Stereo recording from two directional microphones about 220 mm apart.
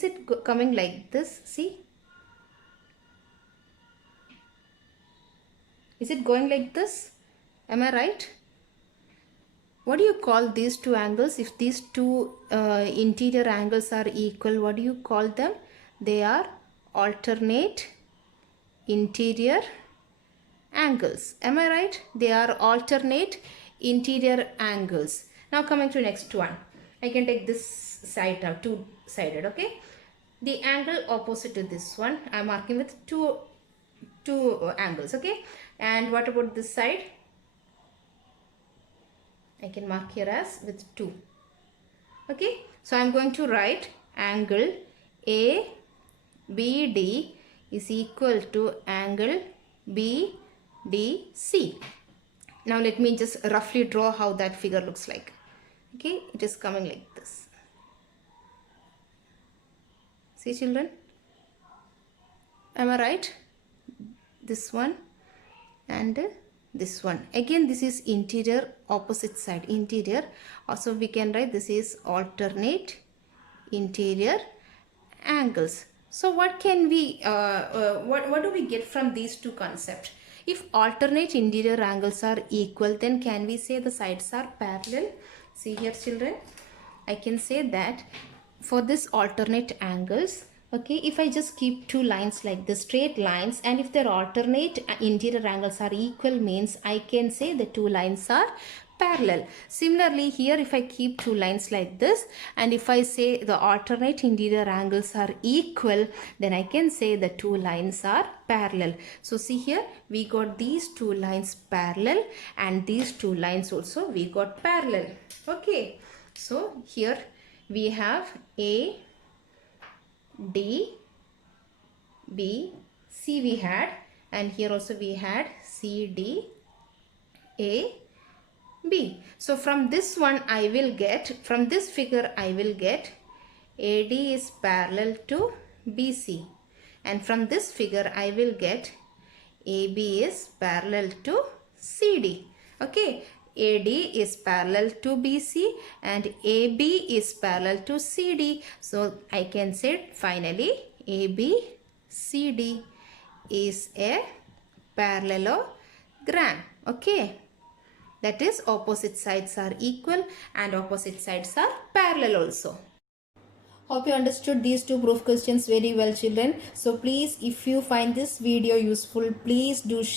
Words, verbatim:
it coming like this? See, is it going like this? Am I right? What do you call these two angles? If these two uh, interior angles are equal, what do you call them? They are alternate interior angles. Am I right? They are alternate interior angles. Now coming to next one. I can take this side now, two sided, okay? The angle opposite to this one, I am marking with two, two angles, okay? And what about this side? I can mark here as with two. Okay, so I am going to write angle A B D is equal to angle B D C. Now let me just roughly draw how that figure looks like. Okay, it is coming like this. See children? Am I right? This one and this one. Again, this is interior, opposite side, interior. Also we can write this is alternate interior angles. So what can we, uh, uh, what, what do we get from these two concepts? If alternate interior angles are equal, then can we say the sides are parallel? See here children, I can say that for this alternate angles, okay, if I just keep two lines like this, straight lines, and if their alternate interior angles are equal, means I can say the two lines are parallel. Similarly here, if I keep two lines like this, and if I say the alternate interior angles are equal, then I can say the two lines are parallel. So see here, we got these two lines parallel, and these two lines also we got parallel. Okay, so here we have A, D, B, C we had, and here also we had C, D, A, B. So from this one I will get, from this figure I will get A D is parallel to B C, and from this figure I will get A B is parallel to C D. Okay, A D is parallel to B C and A B is parallel to C D. So I can say finally A B C D is a parallelogram. Okay, that is opposite sides are equal and opposite sides are parallel also. Hope you understood these two proof questions very well children. So please, if you find this video useful, please do share.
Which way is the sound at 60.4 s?
50° right (ahead or behind).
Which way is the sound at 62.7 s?
45° right (ahead or behind).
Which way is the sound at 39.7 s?
50° right (ahead or behind).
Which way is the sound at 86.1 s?
50° right (ahead or behind).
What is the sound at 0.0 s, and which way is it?
A woman's voice, 45° right (ahead or behind).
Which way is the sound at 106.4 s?
40° right (ahead or behind).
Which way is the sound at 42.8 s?
50° right (ahead or behind).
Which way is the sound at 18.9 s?
45° right (ahead or behind).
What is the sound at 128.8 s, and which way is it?
A woman's voice, 50° right (ahead or behind).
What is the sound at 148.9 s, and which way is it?
A woman's voice, 45° right (ahead or behind).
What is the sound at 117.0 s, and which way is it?
A woman's voice, 50° right (ahead or behind).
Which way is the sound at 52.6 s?
50° right (ahead or behind).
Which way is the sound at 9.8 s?
45° right (ahead or behind).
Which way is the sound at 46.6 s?
50° right (ahead or behind).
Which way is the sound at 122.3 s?
45° right (ahead or behind).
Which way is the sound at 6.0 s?
35° right (ahead or behind).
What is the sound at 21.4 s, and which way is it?
Speech, 50° right (ahead or behind).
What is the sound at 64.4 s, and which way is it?
A woman's voice, 50° right (ahead or behind).